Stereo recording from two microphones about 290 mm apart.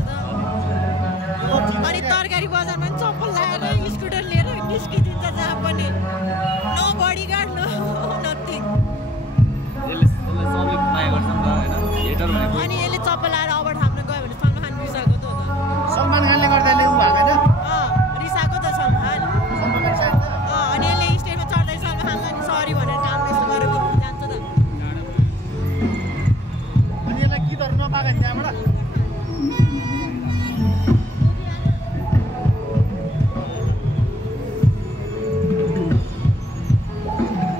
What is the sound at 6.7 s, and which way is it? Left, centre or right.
Music, left.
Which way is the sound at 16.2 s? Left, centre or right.
Centre.